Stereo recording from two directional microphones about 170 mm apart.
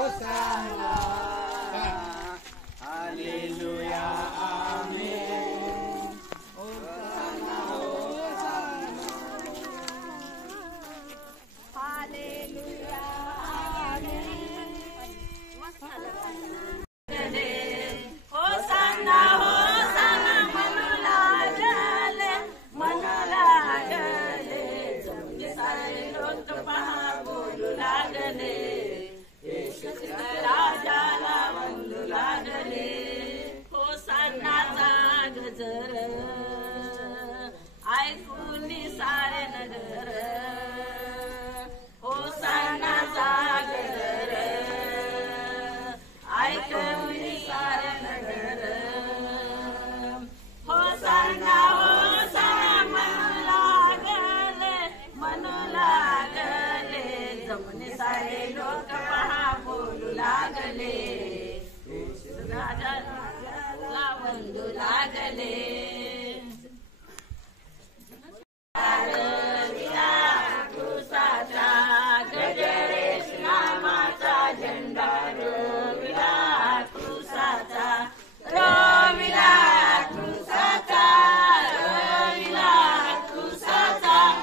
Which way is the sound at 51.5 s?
20° right (ahead or behind).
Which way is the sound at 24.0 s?
20° left (ahead or behind).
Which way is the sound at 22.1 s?
Centre (ahead or behind).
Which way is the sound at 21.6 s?
20° right (ahead or behind).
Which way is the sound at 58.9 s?
Centre (ahead or behind).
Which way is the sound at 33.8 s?
40° right (ahead or behind).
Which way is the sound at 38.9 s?
Centre (ahead or behind).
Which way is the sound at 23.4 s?
Centre (ahead or behind).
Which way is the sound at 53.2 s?
20° right (ahead or behind).